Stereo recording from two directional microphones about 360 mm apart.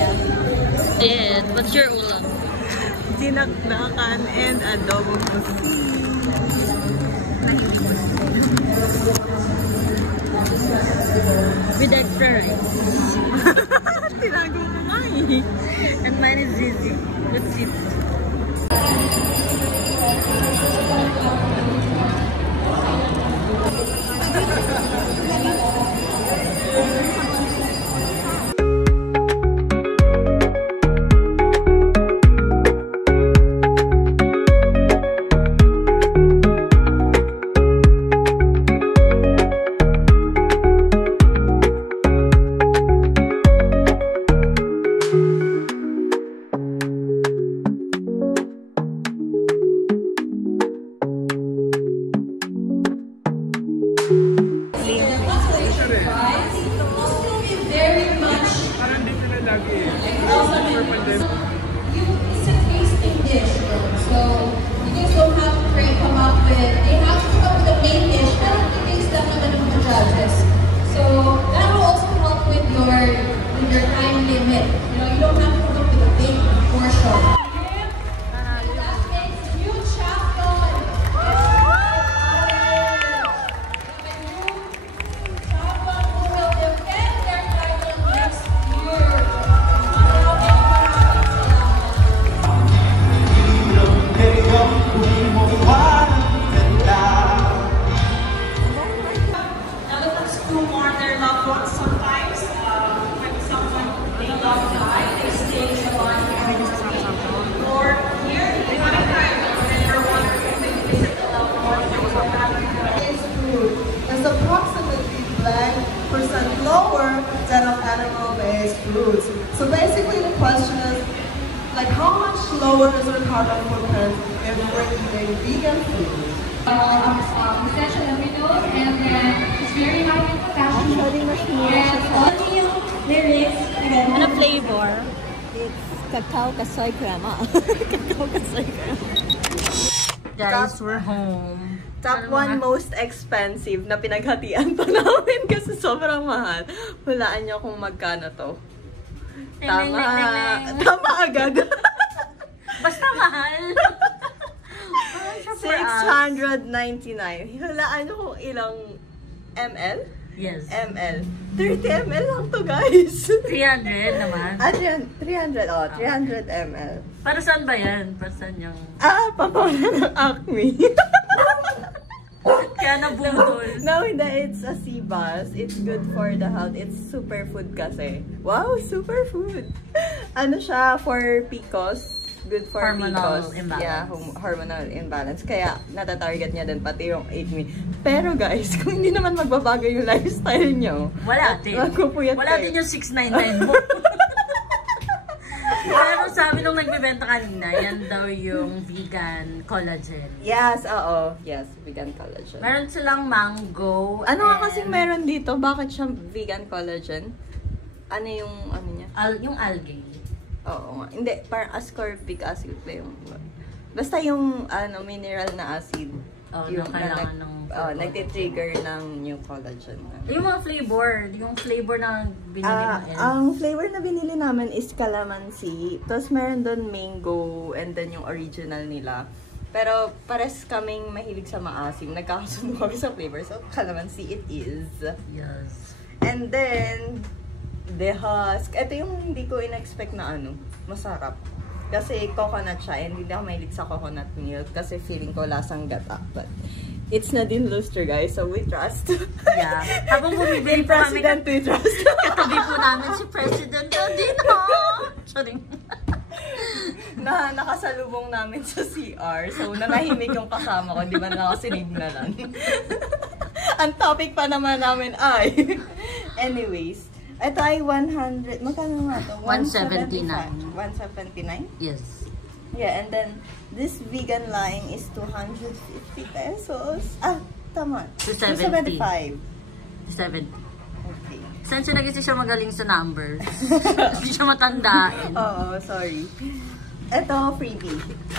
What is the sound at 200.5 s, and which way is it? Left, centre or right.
A woman's voice, centre.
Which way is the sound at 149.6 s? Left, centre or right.
Centre.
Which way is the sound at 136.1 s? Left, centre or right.
Centre.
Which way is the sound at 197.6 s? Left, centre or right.
Centre.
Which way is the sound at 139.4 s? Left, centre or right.
Centre.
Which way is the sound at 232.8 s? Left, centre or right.
Centre.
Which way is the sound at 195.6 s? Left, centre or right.
Centre.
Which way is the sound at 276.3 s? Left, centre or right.
Centre.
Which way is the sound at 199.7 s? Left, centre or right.
Centre.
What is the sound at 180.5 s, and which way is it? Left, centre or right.
A woman's voice, centre.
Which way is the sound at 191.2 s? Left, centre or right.
Centre.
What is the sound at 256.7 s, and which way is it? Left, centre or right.
Chuckle, centre.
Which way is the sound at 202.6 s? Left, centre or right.
Centre.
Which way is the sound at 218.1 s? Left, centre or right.
Centre.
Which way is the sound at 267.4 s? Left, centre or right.
Centre.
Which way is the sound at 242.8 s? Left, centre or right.
Centre.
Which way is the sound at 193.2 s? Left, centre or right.
Centre.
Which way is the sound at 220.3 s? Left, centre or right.
Centre.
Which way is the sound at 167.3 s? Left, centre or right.
Centre.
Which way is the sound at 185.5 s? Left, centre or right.
Centre.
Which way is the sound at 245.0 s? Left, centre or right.
Centre.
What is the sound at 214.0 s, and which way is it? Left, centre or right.
A woman's voice, centre.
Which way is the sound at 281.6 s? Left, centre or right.
Centre.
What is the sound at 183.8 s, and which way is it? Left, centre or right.
A woman's voice, centre.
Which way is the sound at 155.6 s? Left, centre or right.
Centre.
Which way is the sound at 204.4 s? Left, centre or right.
Centre.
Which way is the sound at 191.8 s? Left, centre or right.
Centre.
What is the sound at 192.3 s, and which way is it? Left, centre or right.
A woman's voice, centre.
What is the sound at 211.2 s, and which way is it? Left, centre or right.
A woman's voice, centre.